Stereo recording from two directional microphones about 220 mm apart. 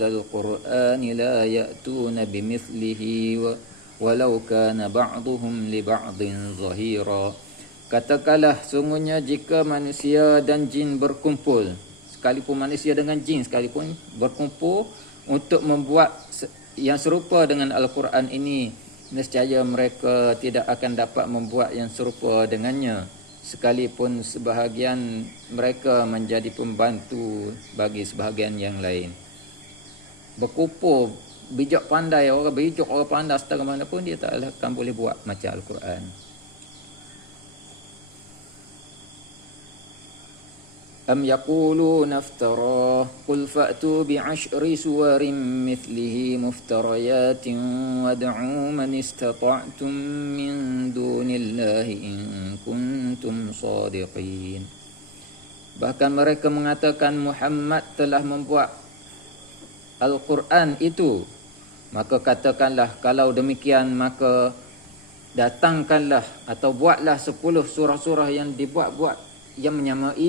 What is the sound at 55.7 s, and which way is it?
Mantra, 40° right (ahead or behind).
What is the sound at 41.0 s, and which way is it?
Speech, 45° right (ahead or behind).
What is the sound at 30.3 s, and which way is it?
Speech, 45° right (ahead or behind).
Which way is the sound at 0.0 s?
45° right (ahead or behind).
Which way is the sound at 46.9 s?
45° right (ahead or behind).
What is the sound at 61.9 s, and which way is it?
A man's voice, 40° right (ahead or behind).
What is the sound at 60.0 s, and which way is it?
Mantra, 45° right (ahead or behind).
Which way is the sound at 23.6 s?
40° right (ahead or behind).